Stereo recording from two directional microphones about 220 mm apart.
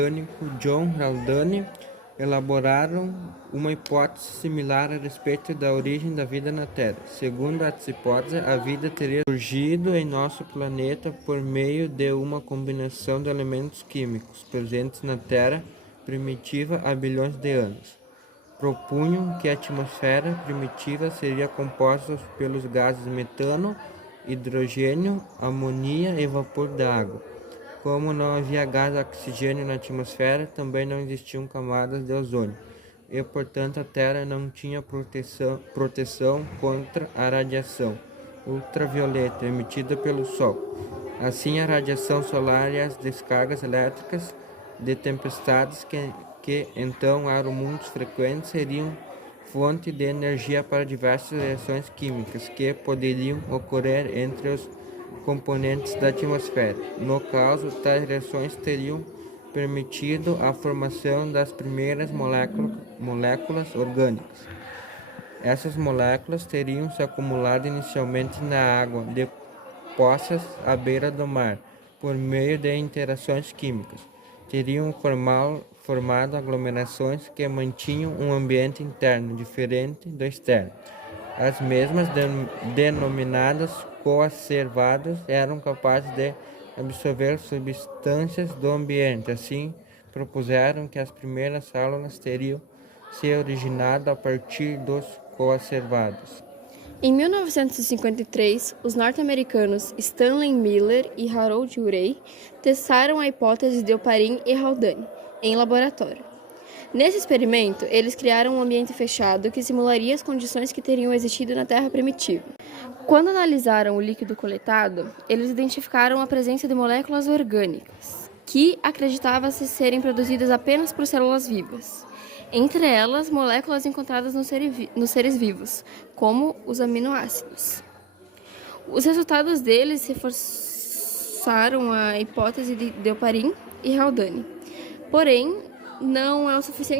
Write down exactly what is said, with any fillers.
John Haldane elaboraram uma hipótese similar a respeito da origem da vida na Terra. Segundo essa hipótese, a vida teria surgido em nosso planeta por meio de uma combinação de elementos químicos presentes na Terra primitiva há bilhões de anos. Propunham que a atmosfera primitiva seria composta pelos gases metano, hidrogênio, amonia e vapor d'água. Como não havia gás oxigênio na atmosfera, também não existiam camadas de ozônio, e portanto a Terra não tinha proteção, proteção contra a radiação ultravioleta emitida pelo Sol. Assim, a radiação solar e as descargas elétricas de tempestades que, que então eram muito frequentes seriam fonte de energia para diversas reações químicas que poderiam ocorrer entre os componentes da atmosfera. No caso, tais reações teriam permitido a formação das primeiras moléculas, moléculas orgânicas. Essas moléculas teriam se acumulado inicialmente na água de poças à beira do mar, por meio de interações químicas. Teriam formal, formado aglomerações que mantinham um ambiente interno diferente do externo. As mesmas denominadas coacervados eram capazes de absorver substâncias do ambiente. Assim, propuseram que as primeiras células teriam se originado a partir dos coacervados. Em mil novecentos e cinquenta e três, os norte-americanos Stanley Miller e Harold Urey testaram a hipótese de Oparin e Haldane em laboratório. Nesse experimento, eles criaram um ambiente fechado que simularia as condições que teriam existido na Terra primitiva. Quando analisaram o líquido coletado, eles identificaram a presença de moléculas orgânicas, que acreditava-se serem produzidas apenas por células vivas. Entre elas, moléculas encontradas nos seres vivos, como os aminoácidos. Os resultados deles reforçaram a hipótese de Oparin e Haldane. Porém, não é o suficiente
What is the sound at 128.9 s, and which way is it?
A woman's voice, 40° right (ahead or behind).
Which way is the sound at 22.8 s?
35° right (ahead or behind).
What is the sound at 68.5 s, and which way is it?
Speech, 40° right (ahead or behind).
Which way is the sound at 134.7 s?
40° right (ahead or behind).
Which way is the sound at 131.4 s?
40° right (ahead or behind).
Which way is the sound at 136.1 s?
40° right (ahead or behind).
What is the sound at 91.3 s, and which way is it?
A woman's voice, 40° right (ahead or behind).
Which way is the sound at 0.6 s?
35° right (ahead or behind).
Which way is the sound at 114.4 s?
45° right (ahead or behind).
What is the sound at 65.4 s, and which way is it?
Speech, 40° right (ahead or behind).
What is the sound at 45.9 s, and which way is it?
Speech, 35° right (ahead or behind).